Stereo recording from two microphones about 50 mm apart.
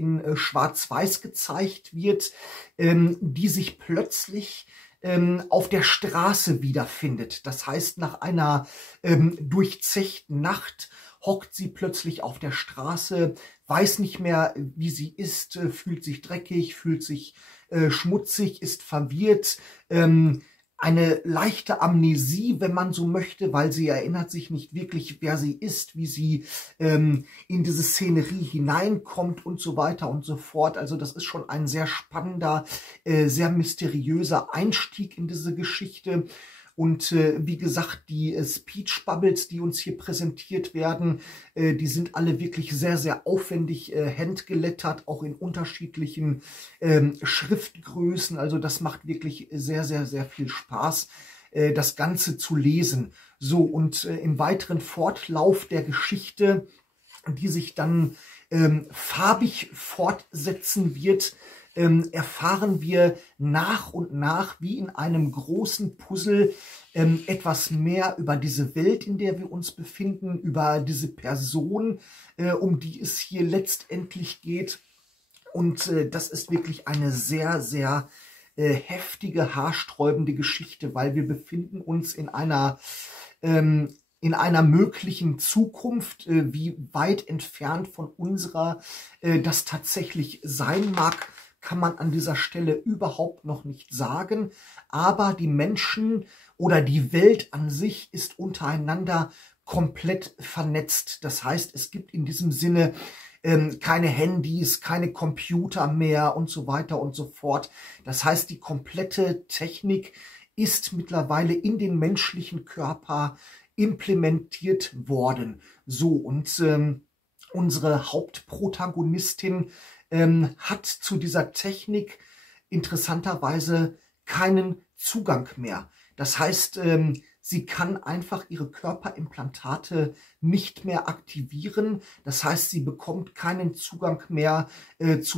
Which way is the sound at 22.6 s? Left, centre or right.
Centre.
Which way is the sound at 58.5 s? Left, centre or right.
Right.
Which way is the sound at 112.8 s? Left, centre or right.
Right.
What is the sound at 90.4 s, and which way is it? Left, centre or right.
Speech, right.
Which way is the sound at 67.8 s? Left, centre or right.
Right.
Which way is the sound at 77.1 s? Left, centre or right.
Right.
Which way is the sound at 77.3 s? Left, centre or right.
Right.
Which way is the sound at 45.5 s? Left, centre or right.
Right.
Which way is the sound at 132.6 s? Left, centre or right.
Right.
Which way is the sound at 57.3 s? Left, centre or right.
Right.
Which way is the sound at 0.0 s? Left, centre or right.
Centre.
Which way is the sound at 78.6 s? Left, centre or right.
Right.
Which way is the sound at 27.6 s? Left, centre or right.
Right.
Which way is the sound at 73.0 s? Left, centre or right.
Right.